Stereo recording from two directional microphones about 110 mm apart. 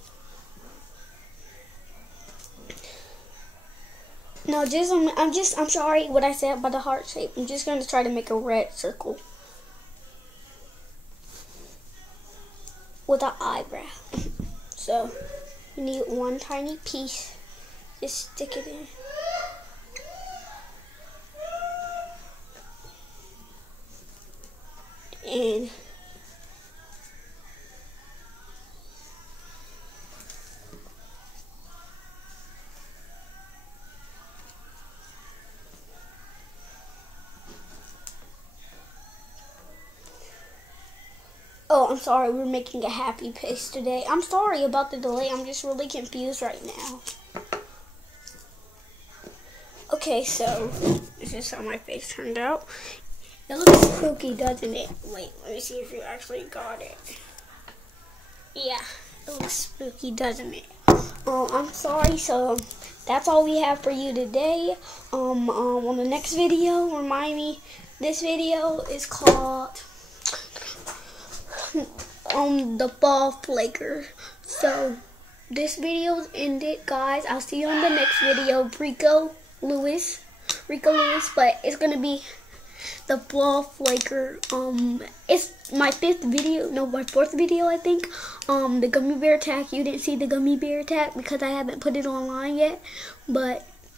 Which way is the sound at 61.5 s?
Centre (ahead or behind).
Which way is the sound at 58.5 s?
Centre (ahead or behind).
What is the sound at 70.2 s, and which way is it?
Tick-tock, 5° left (ahead or behind).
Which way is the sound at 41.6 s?
Centre (ahead or behind).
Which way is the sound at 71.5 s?
20° right (ahead or behind).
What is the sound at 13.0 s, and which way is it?
Whispering, 5° left (ahead or behind).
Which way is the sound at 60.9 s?
5° left (ahead or behind).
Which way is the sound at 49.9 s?
Centre (ahead or behind).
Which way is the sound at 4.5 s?
Centre (ahead or behind).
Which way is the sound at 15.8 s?
Centre (ahead or behind).